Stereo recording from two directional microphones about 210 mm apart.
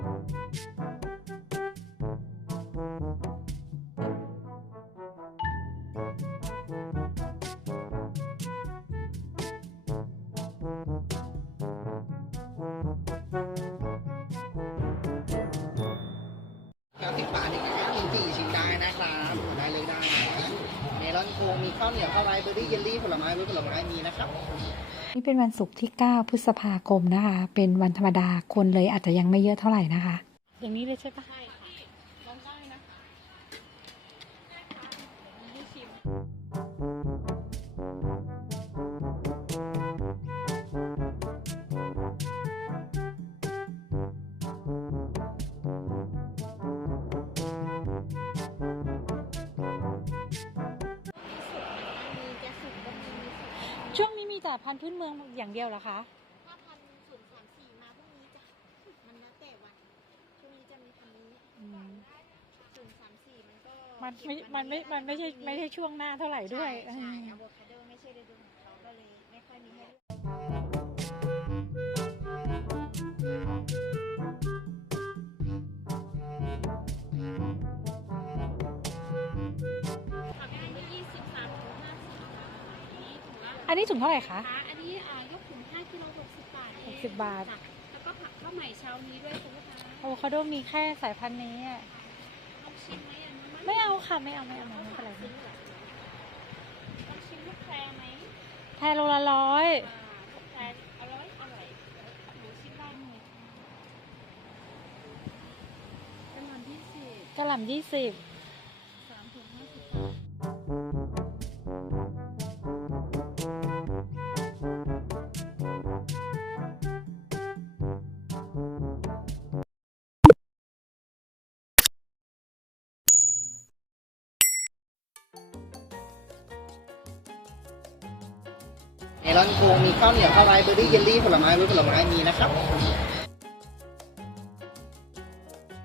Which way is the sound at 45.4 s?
Centre (ahead or behind).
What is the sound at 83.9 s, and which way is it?
Speech, 20° right (ahead or behind).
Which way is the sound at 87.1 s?
20° right (ahead or behind).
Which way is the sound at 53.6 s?
25° right (ahead or behind).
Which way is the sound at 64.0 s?
15° right (ahead or behind).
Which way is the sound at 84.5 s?
40° right (ahead or behind).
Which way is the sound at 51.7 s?
Centre (ahead or behind).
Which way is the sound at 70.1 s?
Centre (ahead or behind).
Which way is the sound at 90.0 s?
25° right (ahead or behind).